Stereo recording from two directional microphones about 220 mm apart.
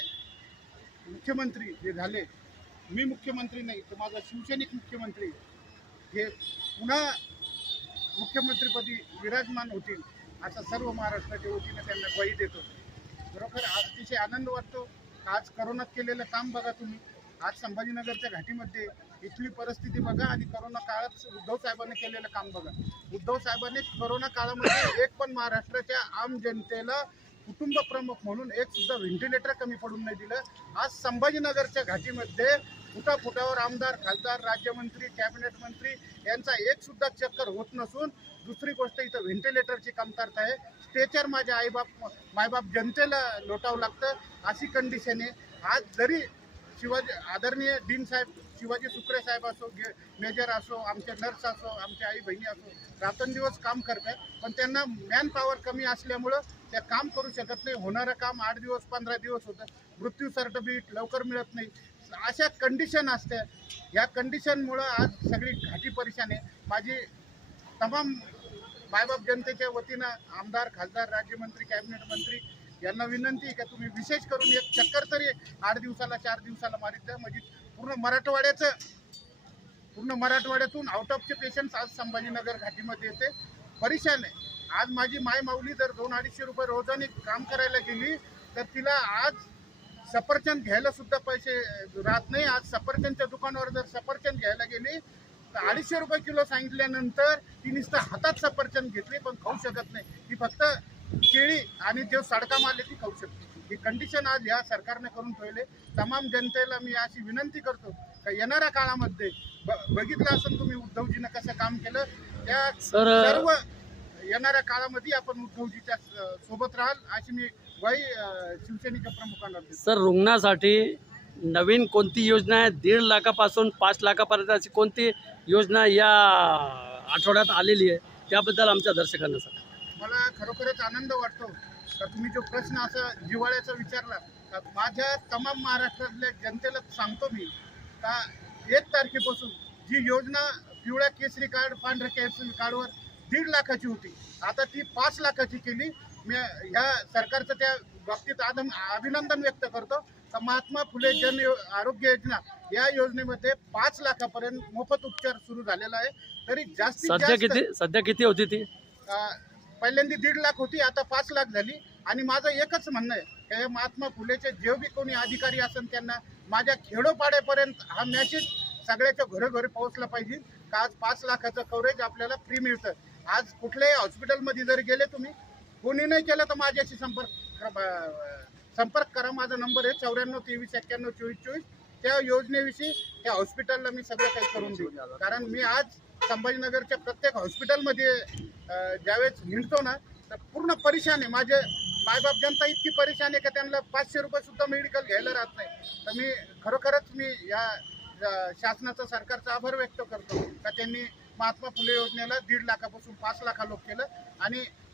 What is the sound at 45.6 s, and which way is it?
Speech, centre (ahead or behind).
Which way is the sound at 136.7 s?
Centre (ahead or behind).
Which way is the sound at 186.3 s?
5° left (ahead or behind).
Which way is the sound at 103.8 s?
Centre (ahead or behind).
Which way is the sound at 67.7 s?
Centre (ahead or behind).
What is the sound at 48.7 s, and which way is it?
Speech, centre (ahead or behind).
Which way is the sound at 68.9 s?
Centre (ahead or behind).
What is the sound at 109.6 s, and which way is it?
Speech, centre (ahead or behind).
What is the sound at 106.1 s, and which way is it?
Speech, centre (ahead or behind).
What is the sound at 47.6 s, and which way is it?
A man's voice, 20° left (ahead or behind).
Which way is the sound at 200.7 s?
20° left (ahead or behind).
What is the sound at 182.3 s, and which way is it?
Speech, 5° left (ahead or behind).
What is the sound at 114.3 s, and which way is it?
Speech, centre (ahead or behind).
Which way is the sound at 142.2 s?
Centre (ahead or behind).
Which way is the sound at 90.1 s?
5° left (ahead or behind).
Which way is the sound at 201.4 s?
Centre (ahead or behind).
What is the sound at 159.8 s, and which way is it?
A man's voice, centre (ahead or behind).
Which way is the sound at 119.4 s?
5° right (ahead or behind).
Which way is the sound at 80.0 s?
5° left (ahead or behind).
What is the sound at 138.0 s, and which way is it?
Speech, centre (ahead or behind).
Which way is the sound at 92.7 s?
5° left (ahead or behind).